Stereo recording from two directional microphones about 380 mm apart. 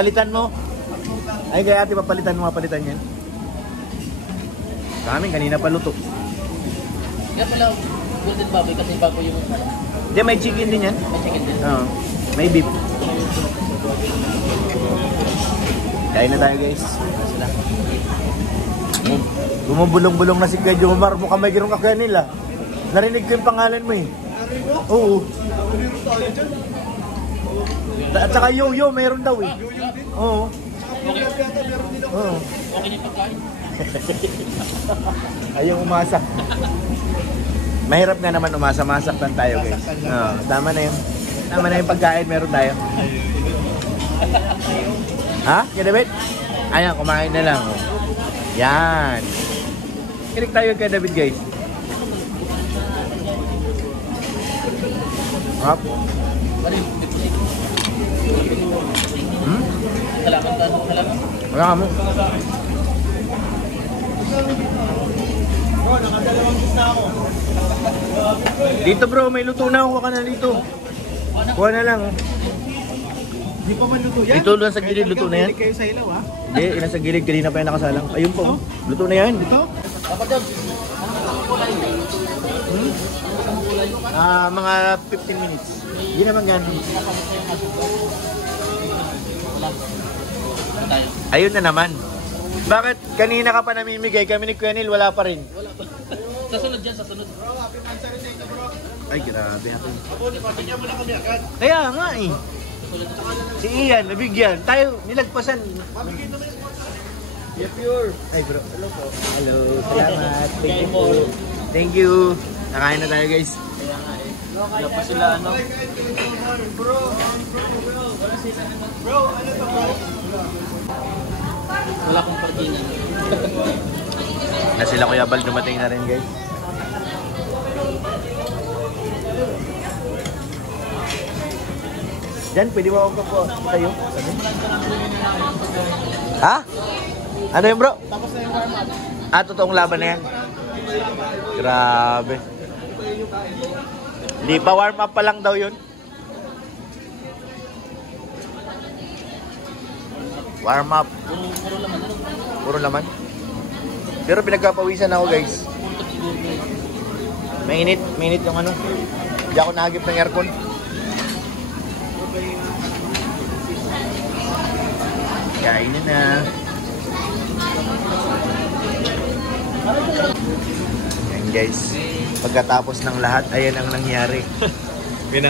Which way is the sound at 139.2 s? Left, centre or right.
Centre.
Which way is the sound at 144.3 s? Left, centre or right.
Centre.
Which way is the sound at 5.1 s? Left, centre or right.
Centre.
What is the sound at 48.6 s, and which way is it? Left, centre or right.
Speech, centre.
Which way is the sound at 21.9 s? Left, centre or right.
Centre.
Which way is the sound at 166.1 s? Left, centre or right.
Centre.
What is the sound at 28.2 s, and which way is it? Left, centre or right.
A man's voice, centre.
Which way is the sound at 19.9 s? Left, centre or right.
Centre.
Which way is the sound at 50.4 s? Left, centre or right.
Centre.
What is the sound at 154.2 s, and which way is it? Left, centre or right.
A man's voice, centre.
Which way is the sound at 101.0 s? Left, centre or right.
Right.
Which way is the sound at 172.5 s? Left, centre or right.
Centre.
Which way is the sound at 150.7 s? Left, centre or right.
Centre.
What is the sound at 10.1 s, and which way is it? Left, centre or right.
Speech, centre.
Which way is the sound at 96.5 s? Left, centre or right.
Right.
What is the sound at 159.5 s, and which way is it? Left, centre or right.
A man's voice, centre.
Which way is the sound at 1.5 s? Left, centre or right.
Centre.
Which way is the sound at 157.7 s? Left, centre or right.
Centre.